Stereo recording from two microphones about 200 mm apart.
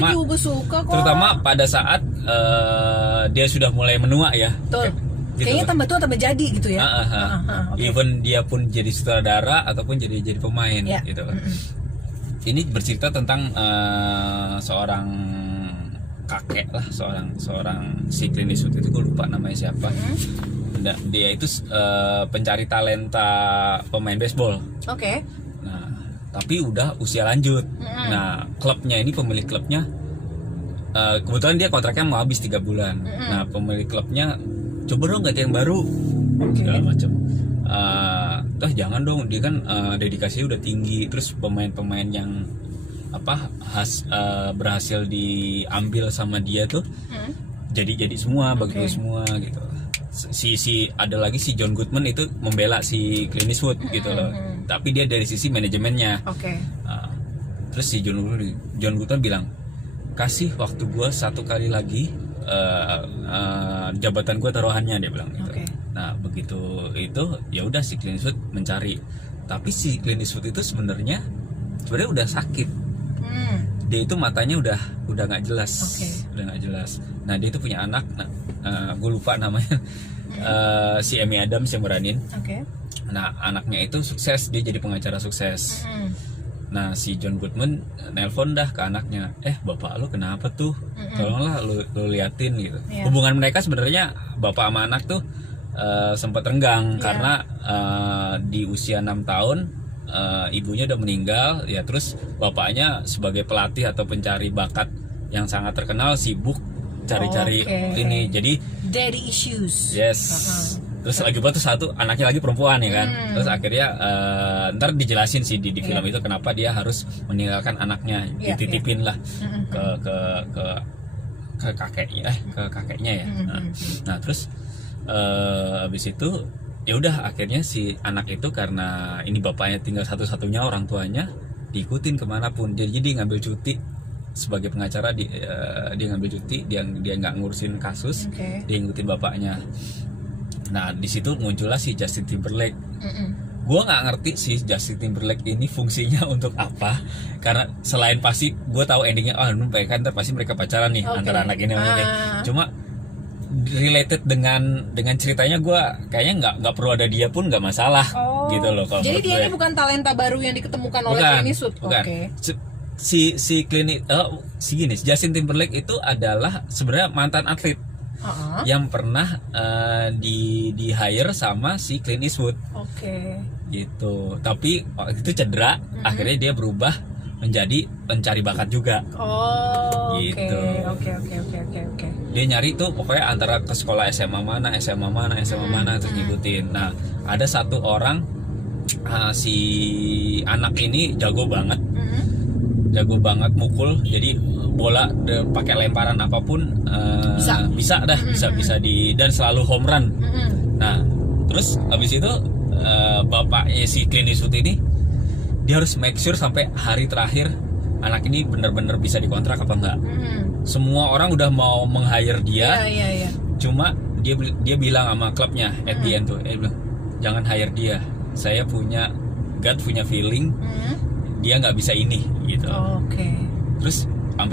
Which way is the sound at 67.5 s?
20° right (ahead or behind).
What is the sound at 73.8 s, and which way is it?
Speech, 20° right (ahead or behind).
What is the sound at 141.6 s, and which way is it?
Speech, 15° right (ahead or behind).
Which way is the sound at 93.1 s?
20° right (ahead or behind).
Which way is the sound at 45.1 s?
20° right (ahead or behind).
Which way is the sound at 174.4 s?
20° right (ahead or behind).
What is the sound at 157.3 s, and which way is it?
Speech, 15° right (ahead or behind).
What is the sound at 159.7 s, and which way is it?
Speech, 25° left (ahead or behind).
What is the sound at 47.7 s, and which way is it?
A man's voice, 15° right (ahead or behind).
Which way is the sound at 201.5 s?
25° right (ahead or behind).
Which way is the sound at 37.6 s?
20° right (ahead or behind).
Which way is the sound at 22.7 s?
20° right (ahead or behind).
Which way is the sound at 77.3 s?
20° right (ahead or behind).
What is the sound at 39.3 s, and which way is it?
Speech, 20° right (ahead or behind).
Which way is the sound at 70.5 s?
20° right (ahead or behind).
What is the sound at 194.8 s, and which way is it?
Speech, 20° right (ahead or behind).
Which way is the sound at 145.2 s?
20° right (ahead or behind).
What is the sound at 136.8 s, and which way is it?
Speech, 20° right (ahead or behind).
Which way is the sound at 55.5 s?
20° right (ahead or behind).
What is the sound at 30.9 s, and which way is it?
Speech, 20° right (ahead or behind).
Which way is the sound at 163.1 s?
15° right (ahead or behind).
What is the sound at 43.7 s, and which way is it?
Speech, 20° right (ahead or behind).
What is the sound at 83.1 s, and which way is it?
A man's voice, 20° right (ahead or behind).